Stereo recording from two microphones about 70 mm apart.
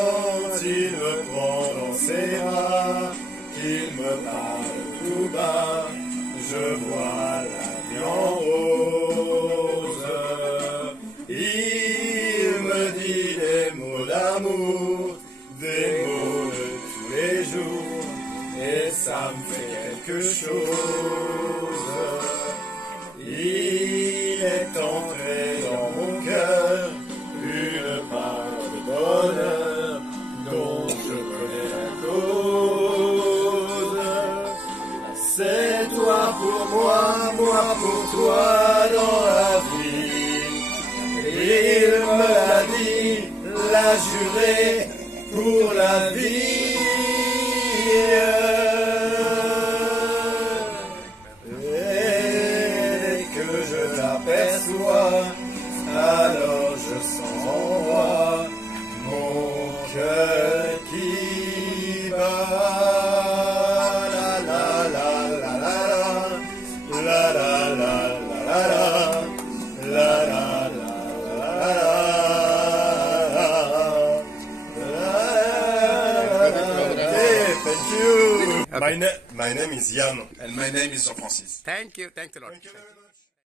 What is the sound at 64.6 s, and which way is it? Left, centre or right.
Music, left.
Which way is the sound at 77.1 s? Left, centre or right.
Left.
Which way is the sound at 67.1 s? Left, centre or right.
Left.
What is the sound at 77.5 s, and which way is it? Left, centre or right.
Music, left.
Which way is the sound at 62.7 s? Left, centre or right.
Centre.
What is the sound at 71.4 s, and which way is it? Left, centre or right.
Music, left.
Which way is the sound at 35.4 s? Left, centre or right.
Right.